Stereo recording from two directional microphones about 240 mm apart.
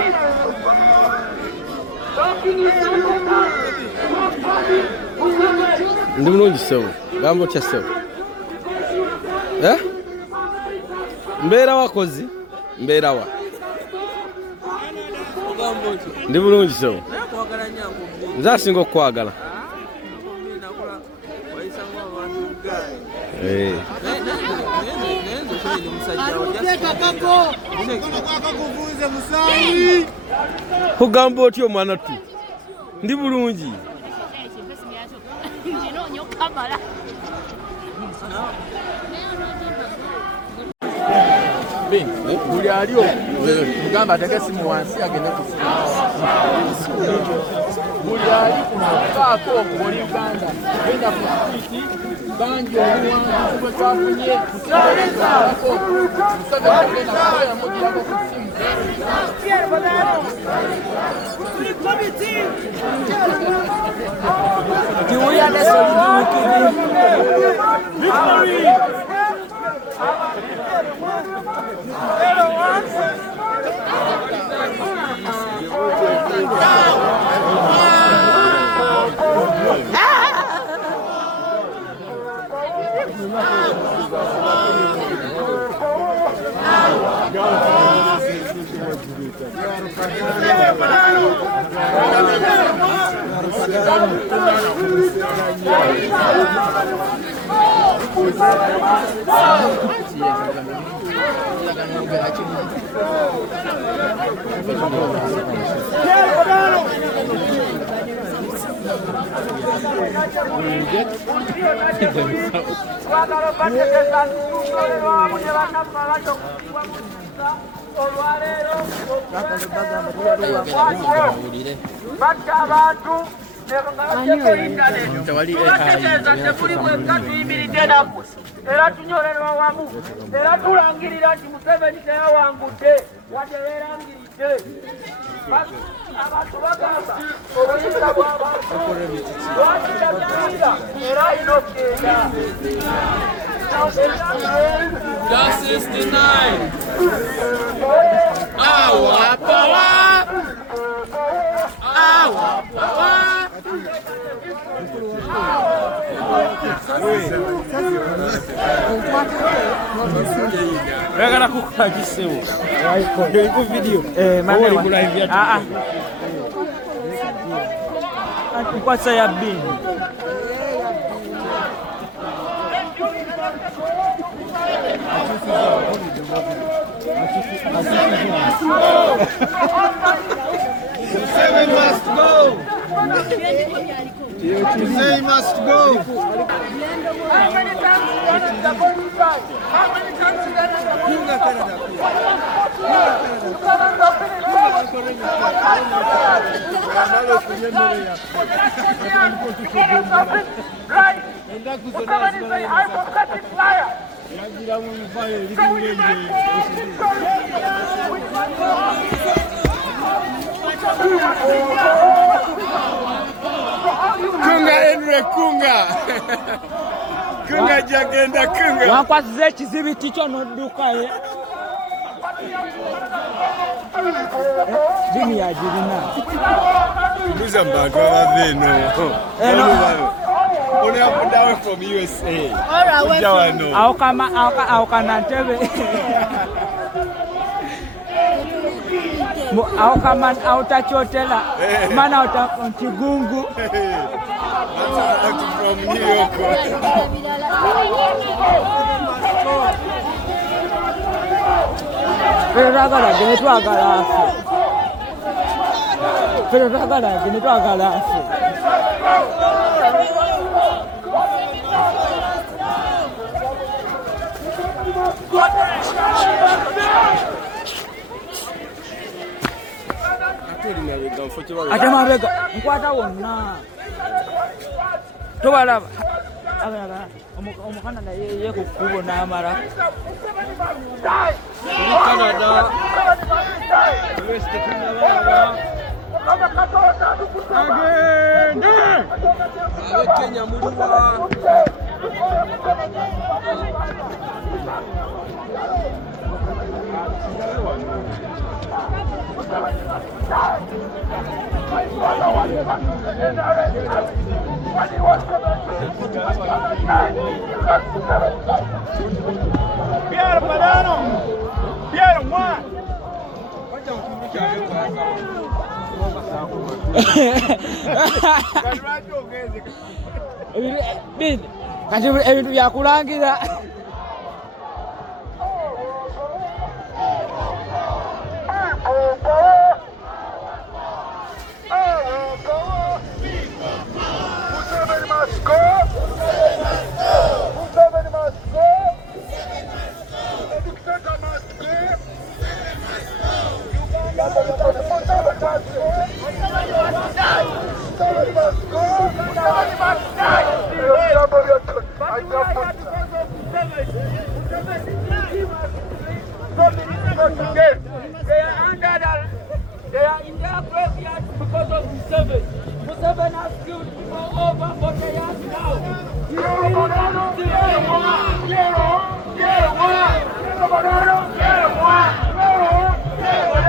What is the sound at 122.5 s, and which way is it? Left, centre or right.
Speech, centre.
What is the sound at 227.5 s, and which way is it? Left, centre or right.
A man's voice, right.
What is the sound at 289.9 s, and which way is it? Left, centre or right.
Speech, right.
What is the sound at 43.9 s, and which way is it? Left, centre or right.
Speech, centre.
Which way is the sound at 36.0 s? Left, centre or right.
Centre.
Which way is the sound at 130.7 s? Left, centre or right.
Left.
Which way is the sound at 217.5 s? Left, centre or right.
Right.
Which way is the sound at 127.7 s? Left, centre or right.
Right.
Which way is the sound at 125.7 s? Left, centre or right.
Right.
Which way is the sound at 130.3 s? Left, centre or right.
Left.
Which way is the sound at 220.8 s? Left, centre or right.
Right.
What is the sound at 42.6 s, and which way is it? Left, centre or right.
A man's voice, centre.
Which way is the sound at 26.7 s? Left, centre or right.
Right.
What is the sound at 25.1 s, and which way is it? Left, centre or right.
Chatter, centre.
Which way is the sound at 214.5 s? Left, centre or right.
Right.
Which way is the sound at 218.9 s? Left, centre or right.
Centre.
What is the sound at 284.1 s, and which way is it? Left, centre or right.
Speech, right.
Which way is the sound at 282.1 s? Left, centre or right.
Right.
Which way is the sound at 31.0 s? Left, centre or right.
Centre.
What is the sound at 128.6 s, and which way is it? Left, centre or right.
Speech, centre.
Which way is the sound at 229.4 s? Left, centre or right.
Centre.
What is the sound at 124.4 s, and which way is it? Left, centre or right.
Speech, right.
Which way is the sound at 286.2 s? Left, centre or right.
Right.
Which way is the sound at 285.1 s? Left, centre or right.
Right.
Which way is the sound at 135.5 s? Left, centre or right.
Left.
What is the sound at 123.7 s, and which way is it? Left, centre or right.
Speech, centre.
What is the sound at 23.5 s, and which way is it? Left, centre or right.
A man's voice, centre.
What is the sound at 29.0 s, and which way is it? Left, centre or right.
A man's voice, right.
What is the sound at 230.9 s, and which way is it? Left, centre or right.
Speech, left.